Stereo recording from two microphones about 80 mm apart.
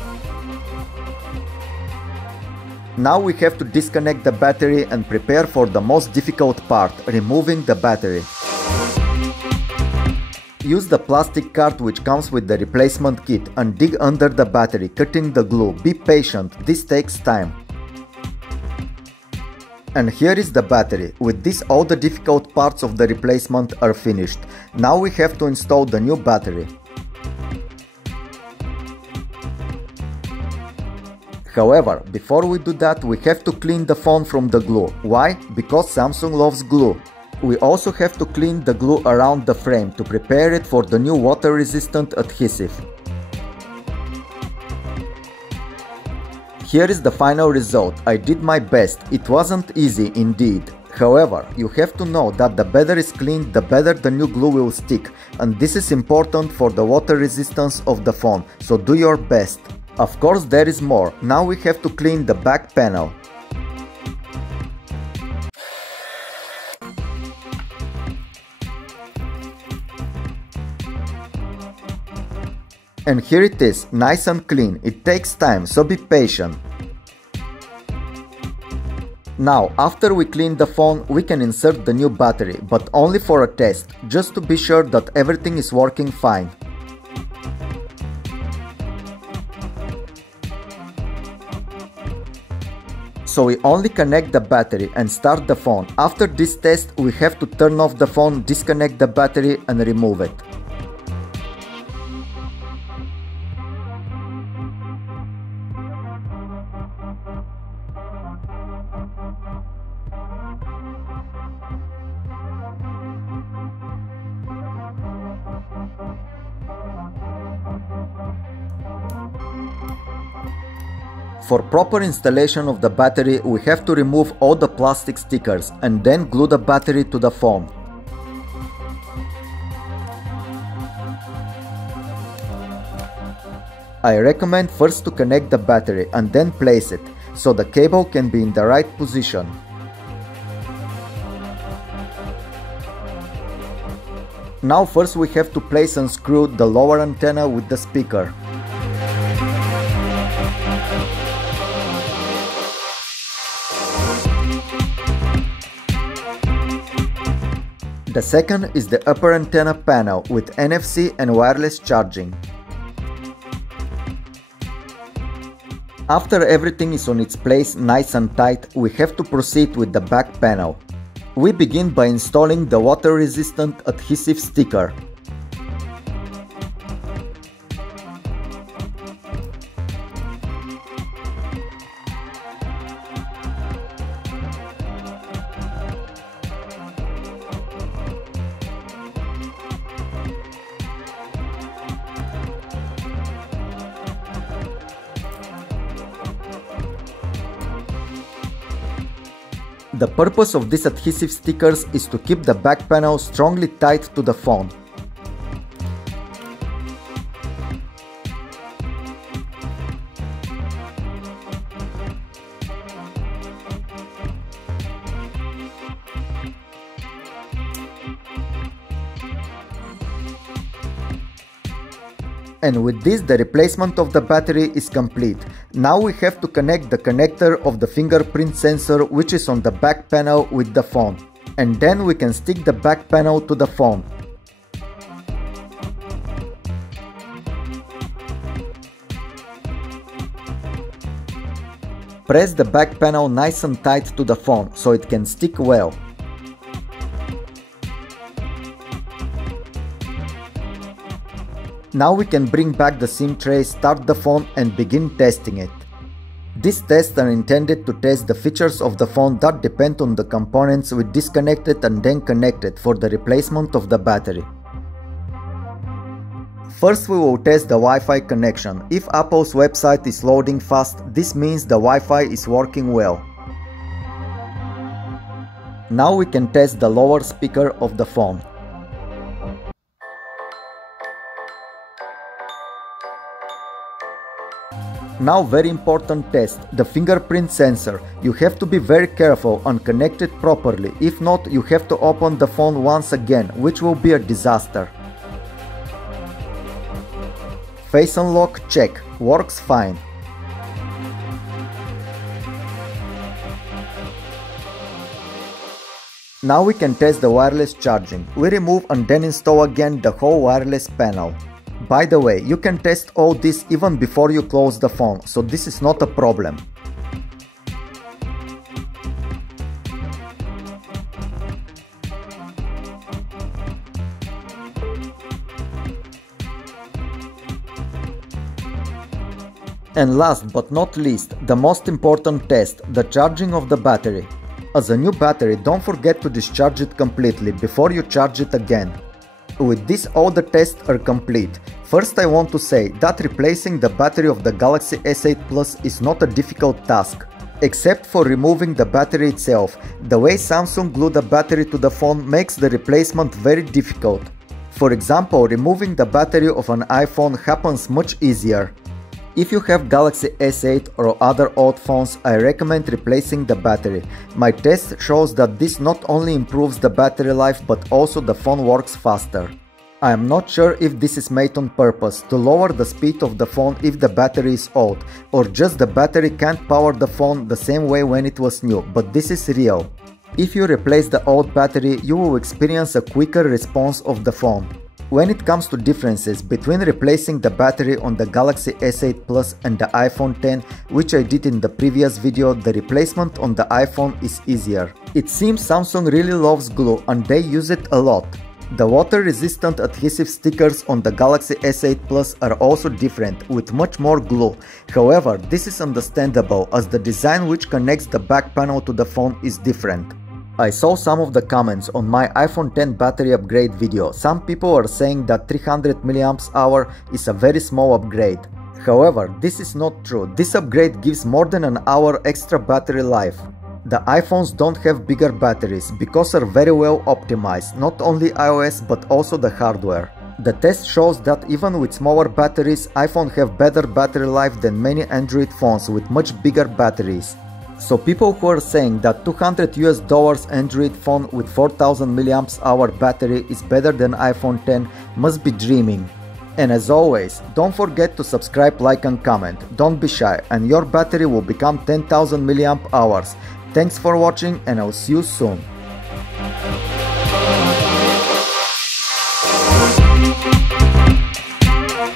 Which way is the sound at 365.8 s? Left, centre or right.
Left.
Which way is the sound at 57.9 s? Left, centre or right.
Left.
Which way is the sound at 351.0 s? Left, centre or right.
Centre.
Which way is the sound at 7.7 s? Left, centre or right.
Centre.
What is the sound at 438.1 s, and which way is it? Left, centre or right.
Speech, centre.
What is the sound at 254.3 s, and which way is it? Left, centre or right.
Speech, centre.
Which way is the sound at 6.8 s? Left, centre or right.
Centre.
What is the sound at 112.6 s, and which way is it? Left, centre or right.
Music, centre.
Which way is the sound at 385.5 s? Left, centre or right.
Centre.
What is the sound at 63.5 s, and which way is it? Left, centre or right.
Music, centre.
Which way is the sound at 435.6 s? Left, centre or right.
Centre.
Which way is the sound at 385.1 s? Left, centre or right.
Left.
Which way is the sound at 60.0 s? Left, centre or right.
Centre.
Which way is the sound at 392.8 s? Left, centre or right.
Centre.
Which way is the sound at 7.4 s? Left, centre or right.
Centre.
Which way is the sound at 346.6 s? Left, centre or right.
Centre.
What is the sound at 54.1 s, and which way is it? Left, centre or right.
Speech, left.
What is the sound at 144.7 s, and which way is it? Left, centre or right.
Speech, centre.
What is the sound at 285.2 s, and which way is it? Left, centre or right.
Speech, centre.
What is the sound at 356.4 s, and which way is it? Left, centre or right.
Speech, left.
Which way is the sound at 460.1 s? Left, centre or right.
Centre.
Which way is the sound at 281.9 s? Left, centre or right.
Centre.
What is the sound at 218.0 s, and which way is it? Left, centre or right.
Music, centre.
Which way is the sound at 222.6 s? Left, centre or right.
Centre.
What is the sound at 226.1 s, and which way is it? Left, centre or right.
Speech, left.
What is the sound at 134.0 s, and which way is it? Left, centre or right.
Speech, centre.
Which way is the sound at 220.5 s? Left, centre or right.
Centre.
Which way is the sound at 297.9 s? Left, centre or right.
Centre.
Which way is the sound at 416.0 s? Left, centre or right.
Centre.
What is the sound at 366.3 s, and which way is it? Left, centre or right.
Speech, centre.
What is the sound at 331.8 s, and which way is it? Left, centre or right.
Speech, centre.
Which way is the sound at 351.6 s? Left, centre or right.
Left.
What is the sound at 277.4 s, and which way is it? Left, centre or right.
Speech, centre.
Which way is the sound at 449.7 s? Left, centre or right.
Centre.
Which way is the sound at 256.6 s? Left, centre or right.
Centre.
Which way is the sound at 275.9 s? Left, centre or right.
Centre.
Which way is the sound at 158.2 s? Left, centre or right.
Centre.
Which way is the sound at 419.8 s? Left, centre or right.
Left.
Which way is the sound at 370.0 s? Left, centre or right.
Centre.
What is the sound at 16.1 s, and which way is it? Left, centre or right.
Speech, centre.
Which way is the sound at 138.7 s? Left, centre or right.
Centre.